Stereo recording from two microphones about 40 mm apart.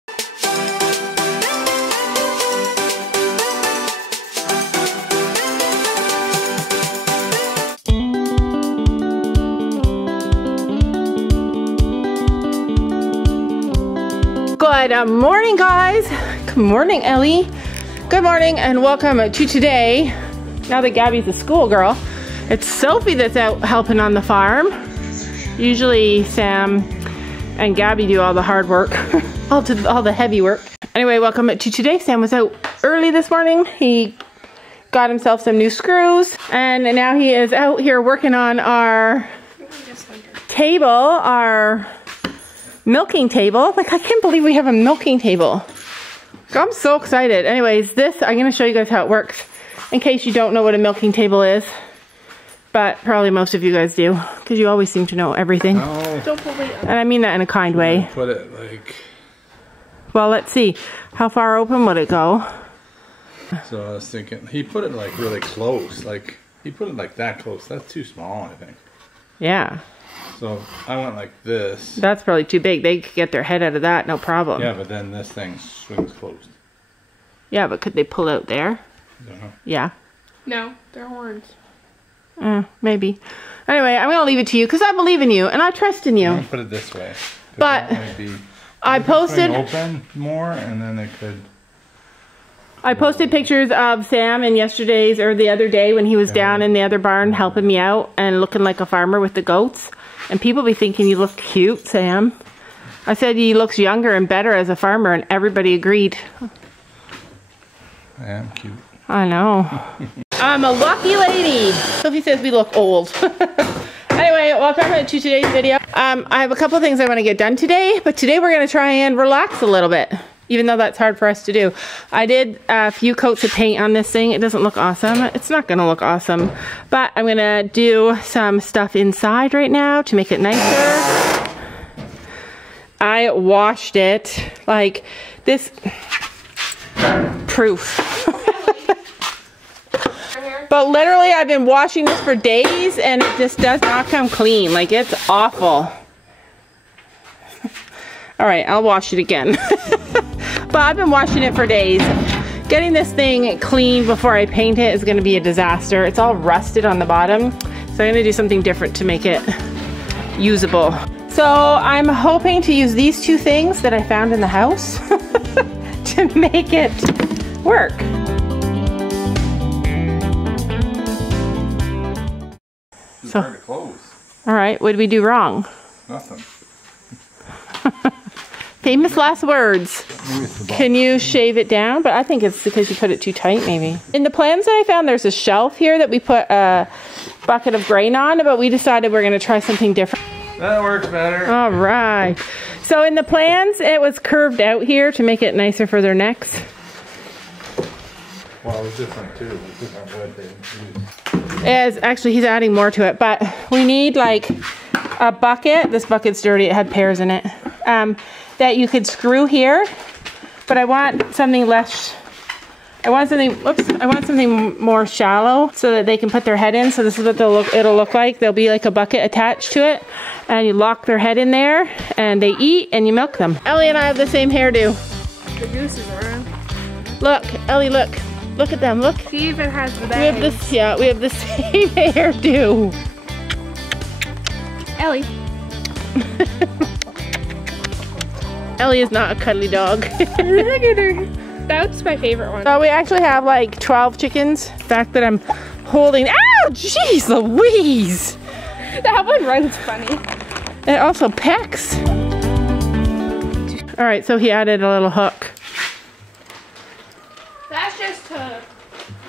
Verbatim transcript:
Good morning, guys. Good morning, Ellie. Good morning and welcome to today. Now that Gabby's a schoolgirl, it's Sophie that's out helping on the farm. Usually Sam and Gabby do all the hard work, all, to, all the heavy work. Anyway, welcome to today. Sam was out early this morning. He got himself some new screws and now he is out here working on our table, our milking table. Like, I can't believe we have a milking table. I'm so excited. Anyways, this, I'm going to show you guys how it works in case you don't know what a milking table is. But probably most of you guys do because you always seem to know everything. Oh. Don't believe it. And I mean that in a kind way. Put it like... Well, let's see. How far open would it go? So I was thinking, he put it like really close. Like, he put it like that close. That's too small, I think. Yeah. So I went like this. That's probably too big. They could get their head out of that, no problem. Yeah, but then this thing swings closed. Yeah, but could they pull out there? I don't know. Yeah. No, they're horns. Uh, maybe. Anyway, I'm going to leave it to you because I believe in you and I trust in you. I'm going to put it this way. But be, I posted... open more and then it could... I posted pictures of Sam in yesterday's or the other day when he was yeah. down in the other barn helping me out and looking like a farmer with the goats. And people be thinking you look cute, Sam. I said he looks younger and better as a farmer and everybody agreed. I am cute. I know. I'm a lucky lady. Sophie says we look old. Anyway, welcome to today's video. Um, I have a couple of things I want to get done today, but today we're going to try and relax a little bit. Even though that's hard for us to do. I did a few coats of paint on this thing. It doesn't look awesome. It's not gonna look awesome. But I'm gonna do some stuff inside right now to make it nicer. I washed it. Like this, proof. But literally I've been washing this for days and it just does not come clean. Like, it's awful. All right, I'll wash it again. But I've been washing it for days. Getting this thing clean before I paint it is gonna be a disaster. It's all rusted on the bottom. So I'm gonna do something different to make it usable. So I'm hoping to use these two things that I found in the house to make it work. It's so, hard to close. All right, what did we do wrong? Nothing. Famous last words. Can you shave it down? But I think it's because you put it too tight, maybe. In the plans that I found, there's a shelf here that we put a bucket of grain on, but we decided we're going to try something different. That works better. All right. So in the plans, it was curved out here to make it nicer for their necks. Well, it was different too. It was different wood they used. As actually, he's adding more to it, but we need like a bucket. This bucket's dirty. It had pears in it. Um, that you could screw here, but I want something less, I want something, whoops, I want something more shallow so that they can put their head in. So this is what they'll look, it'll look like. There'll be like a bucket attached to it and you lock their head in there and they eat and you milk them. Ellie and I have the same hairdo. The goose is around. Look, Ellie, look. Look at them, look. She even has the bangs. We have this, yeah, we have the same hairdo. Ellie. Ellie is not a cuddly dog. Look at her. That's my favorite one. So we actually have like twelve chickens. The fact that I'm holding, ow, jeez Louise. That one runs funny. It also pecks. All right, so he added a little hook. That's just to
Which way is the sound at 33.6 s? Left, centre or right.
Left.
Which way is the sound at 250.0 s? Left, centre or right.
Left.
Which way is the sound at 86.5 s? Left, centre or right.
Centre.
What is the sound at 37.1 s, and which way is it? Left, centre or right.
A woman's voice, left.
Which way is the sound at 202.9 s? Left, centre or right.
Left.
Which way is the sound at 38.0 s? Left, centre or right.
Centre.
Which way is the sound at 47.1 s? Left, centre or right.
Left.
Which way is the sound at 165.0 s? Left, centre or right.
Centre.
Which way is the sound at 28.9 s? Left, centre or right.
Left.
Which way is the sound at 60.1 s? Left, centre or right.
Left.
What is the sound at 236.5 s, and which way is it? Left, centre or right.
Music, centre.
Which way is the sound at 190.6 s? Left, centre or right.
Centre.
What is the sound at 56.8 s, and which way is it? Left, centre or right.
Speech, left.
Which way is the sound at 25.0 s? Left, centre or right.
Left.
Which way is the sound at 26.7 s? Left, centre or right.
Left.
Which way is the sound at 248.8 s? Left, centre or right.
Left.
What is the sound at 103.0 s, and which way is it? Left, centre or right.
Speech, centre.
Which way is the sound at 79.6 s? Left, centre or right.
Left.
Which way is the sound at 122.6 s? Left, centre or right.
Left.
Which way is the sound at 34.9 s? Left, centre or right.
Centre.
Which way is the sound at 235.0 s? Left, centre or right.
Right.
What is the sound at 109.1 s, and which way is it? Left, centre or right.
Speech, left.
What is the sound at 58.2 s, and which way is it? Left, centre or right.
Speech, centre.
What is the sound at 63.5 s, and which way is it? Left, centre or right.
Speech, left.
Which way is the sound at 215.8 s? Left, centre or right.
Centre.